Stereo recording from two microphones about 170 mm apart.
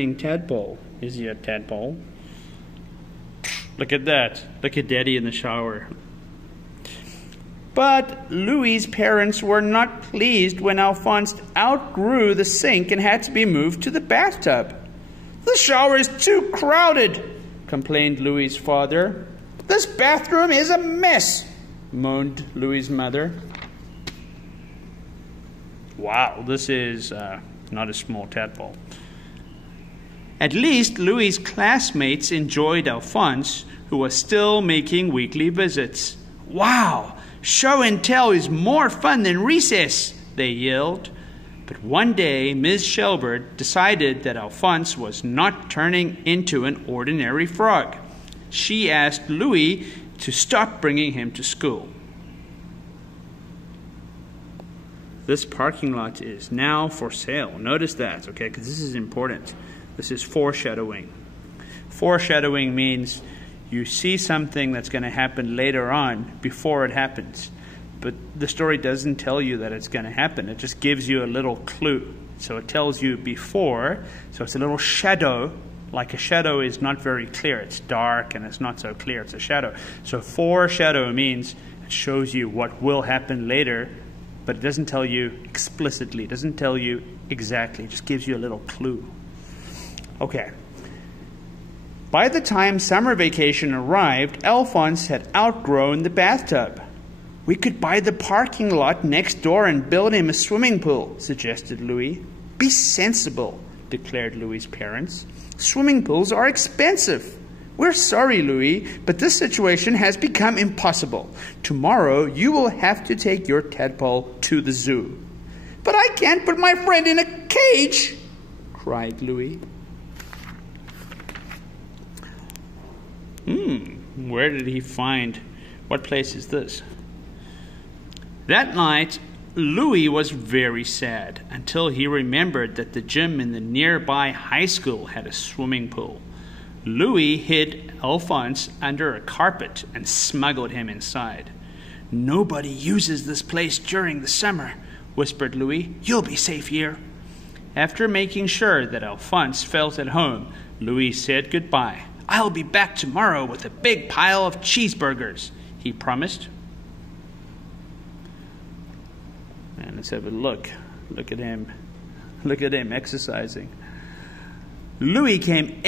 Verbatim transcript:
Tadpole. Is he a tadpole? Look at that. Look at Daddy in the shower. But Louis's parents were not pleased when Alphonse outgrew the sink and had to be moved to the bathtub. The shower is too crowded, complained Louis's father. This bathroom is a mess, moaned Louis's mother. Wow, this is uh, not a small tadpole. At least Louis's classmates enjoyed Alphonse, who was still making weekly visits. Wow, show and tell is more fun than recess, they yelled. But one day, Miz Shelbert decided that Alphonse was not turning into an ordinary frog. She asked Louis to stop bringing him to school. This parking lot is now for sale. Notice that, okay, because this is important. This is foreshadowing. Foreshadowing means you see something that's going to happen later on before it happens. But the story doesn't tell you that it's going to happen. It just gives you a little clue. So it tells you before. So it's a little shadow. Like a shadow is not very clear. It's dark and it's not so clear. It's a shadow. So foreshadow means it shows you what will happen later, but it doesn't tell you explicitly. It doesn't tell you exactly. It just gives you a little clue. Okay. By the time summer vacation arrived, Alphonse had outgrown the bathtub. We could buy the parking lot next door and build him a swimming pool, suggested Louis. Be sensible, declared Louis's parents. Swimming pools are expensive. We're sorry, Louis, but this situation has become impossible. Tomorrow you will have to take your tadpole to the zoo. But I can't put my friend in a cage, cried Louis. Hmm, where did he find, what place is this? That night, Louis was very sad until he remembered that the gym in the nearby high school had a swimming pool. Louis hid Alphonse under a carpet and smuggled him inside. Nobody uses this place during the summer, whispered Louis. You'll be safe here. After making sure that Alphonse felt at home, Louis said goodbye. I'll be back tomorrow with a big pile of cheeseburgers, he promised. And let's have a look. Look at him. Look at him exercising. Louis came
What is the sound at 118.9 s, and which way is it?
Speech, 20° left (ahead or behind).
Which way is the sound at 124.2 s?
Centre (ahead or behind).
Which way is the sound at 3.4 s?
5° left (ahead or behind).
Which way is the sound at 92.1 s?
10° left (ahead or behind).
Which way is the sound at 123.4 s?
5° left (ahead or behind).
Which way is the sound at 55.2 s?
5° left (ahead or behind).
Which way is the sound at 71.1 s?
10° left (ahead or behind).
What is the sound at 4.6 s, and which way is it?
A man's voice, 5° left (ahead or behind).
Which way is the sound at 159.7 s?
15° left (ahead or behind).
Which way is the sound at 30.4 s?
Centre (ahead or behind).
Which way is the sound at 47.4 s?
Centre (ahead or behind).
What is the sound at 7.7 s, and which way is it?
A man's voice, 10° left (ahead or behind).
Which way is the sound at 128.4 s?
5° left (ahead or behind).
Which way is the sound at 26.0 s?
5° left (ahead or behind).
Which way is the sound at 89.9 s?
10° left (ahead or behind).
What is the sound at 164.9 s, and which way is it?
Speech, 15° left (ahead or behind).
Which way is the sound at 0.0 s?
Centre (ahead or behind).